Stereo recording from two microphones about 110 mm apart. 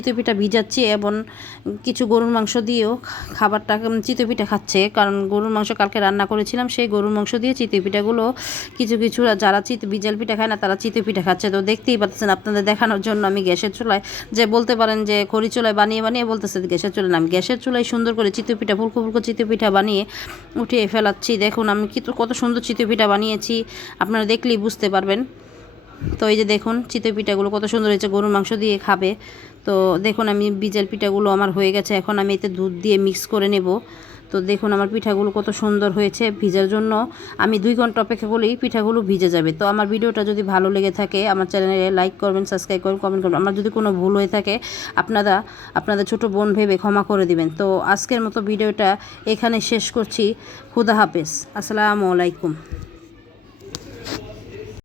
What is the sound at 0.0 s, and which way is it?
Speech, 20° left (ahead or behind).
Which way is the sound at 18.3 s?
Centre (ahead or behind).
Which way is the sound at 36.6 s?
20° left (ahead or behind).